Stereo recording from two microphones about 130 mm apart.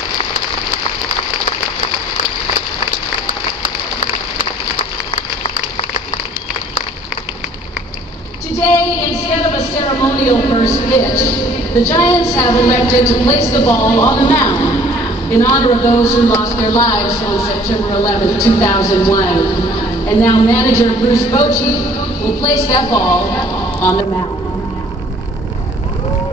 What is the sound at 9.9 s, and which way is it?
A woman's voice, 25° left (ahead or behind).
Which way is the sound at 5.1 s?
45° left (ahead or behind).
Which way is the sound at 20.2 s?
25° left (ahead or behind).